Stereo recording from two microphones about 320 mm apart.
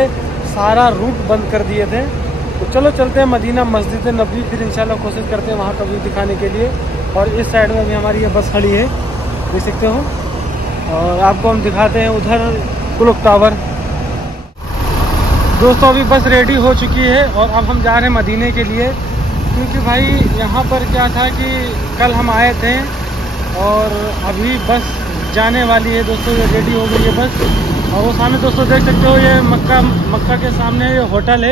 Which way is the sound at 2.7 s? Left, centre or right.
Centre.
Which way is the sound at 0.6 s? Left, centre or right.
Centre.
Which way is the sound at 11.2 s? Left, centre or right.
Centre.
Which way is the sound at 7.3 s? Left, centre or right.
Centre.